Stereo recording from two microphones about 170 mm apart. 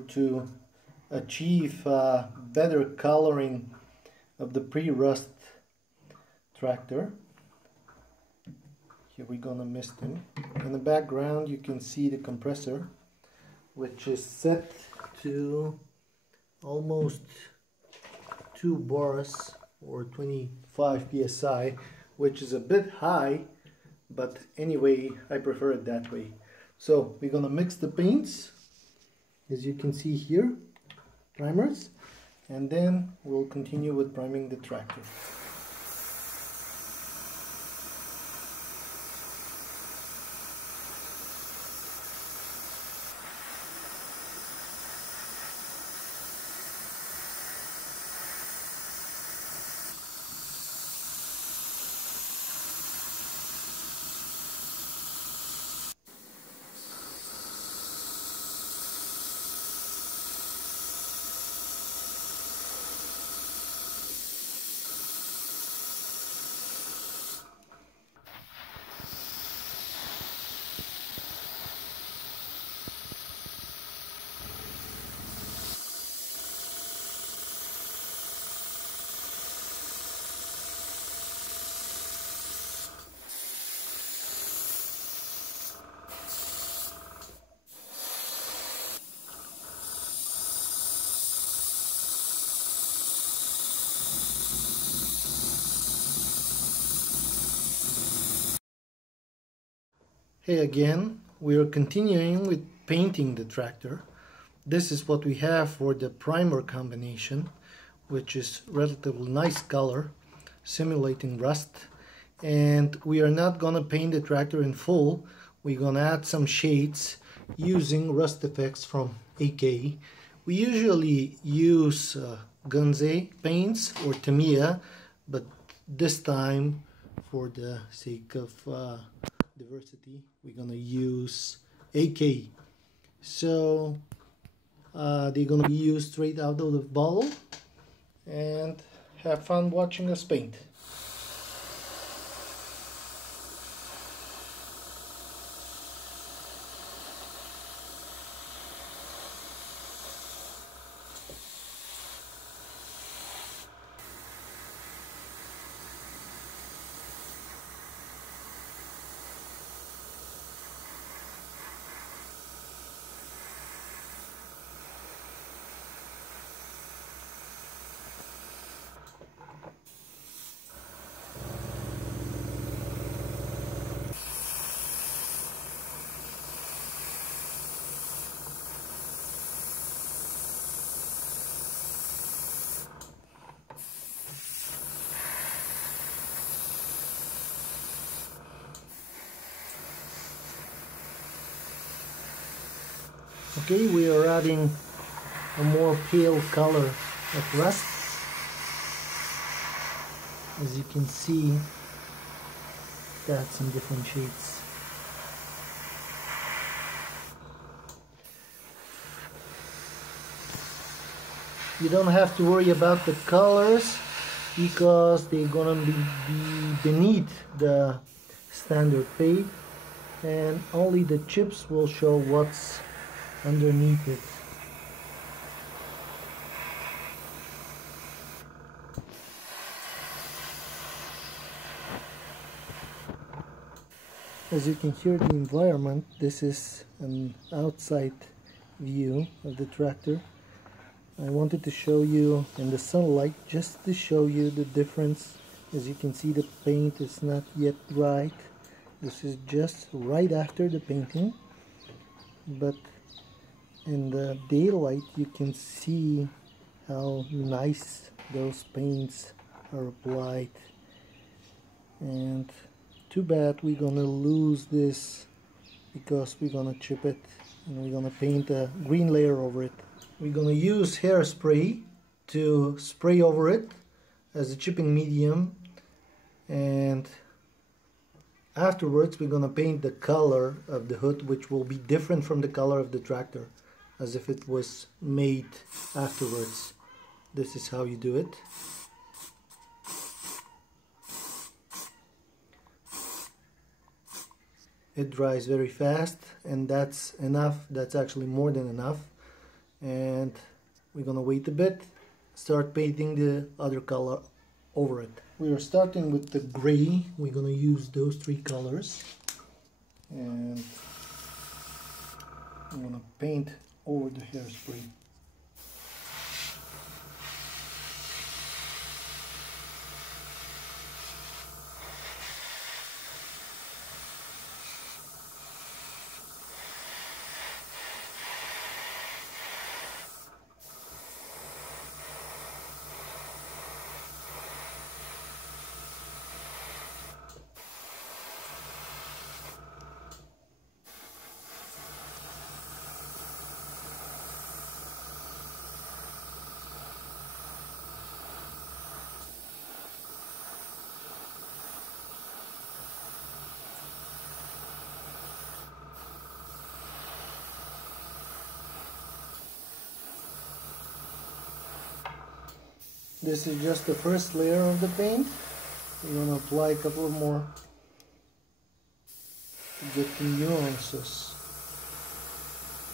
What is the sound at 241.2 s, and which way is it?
Speech, 15° right (ahead or behind).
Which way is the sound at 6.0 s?
5° left (ahead or behind).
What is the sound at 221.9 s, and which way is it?
Speech, 10° right (ahead or behind).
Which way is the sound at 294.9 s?
Centre (ahead or behind).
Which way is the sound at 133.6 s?
20° left (ahead or behind).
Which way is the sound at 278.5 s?
Centre (ahead or behind).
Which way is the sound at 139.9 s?
Centre (ahead or behind).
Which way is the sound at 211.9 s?
5° right (ahead or behind).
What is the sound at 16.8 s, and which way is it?
Speech, 15° right (ahead or behind).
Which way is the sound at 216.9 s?
10° right (ahead or behind).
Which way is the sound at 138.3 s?
10° left (ahead or behind).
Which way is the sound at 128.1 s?
10° left (ahead or behind).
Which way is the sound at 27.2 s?
5° right (ahead or behind).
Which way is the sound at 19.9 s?
10° right (ahead or behind).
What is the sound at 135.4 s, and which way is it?
Speech, 15° left (ahead or behind).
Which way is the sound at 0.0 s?
Centre (ahead or behind).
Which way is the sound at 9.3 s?
5° left (ahead or behind).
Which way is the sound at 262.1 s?
10° right (ahead or behind).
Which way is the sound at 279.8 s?
Centre (ahead or behind).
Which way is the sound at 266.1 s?
5° left (ahead or behind).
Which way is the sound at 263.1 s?
Centre (ahead or behind).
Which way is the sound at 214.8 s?
10° right (ahead or behind).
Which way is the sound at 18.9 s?
Centre (ahead or behind).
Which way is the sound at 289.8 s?
Centre (ahead or behind).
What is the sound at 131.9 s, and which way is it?
Speech, 10° left (ahead or behind).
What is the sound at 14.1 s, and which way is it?
Speech, 25° right (ahead or behind).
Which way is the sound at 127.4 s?
25° left (ahead or behind).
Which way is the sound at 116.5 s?
5° right (ahead or behind).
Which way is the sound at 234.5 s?
15° right (ahead or behind).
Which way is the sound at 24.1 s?
10° left (ahead or behind).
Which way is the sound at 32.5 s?
5° left (ahead or behind).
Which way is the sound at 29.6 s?
10° right (ahead or behind).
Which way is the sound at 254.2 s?
15° right (ahead or behind).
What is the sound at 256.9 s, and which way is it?
Speech, 15° right (ahead or behind).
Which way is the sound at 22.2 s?
20° left (ahead or behind).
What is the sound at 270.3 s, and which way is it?
Speech, centre (ahead or behind).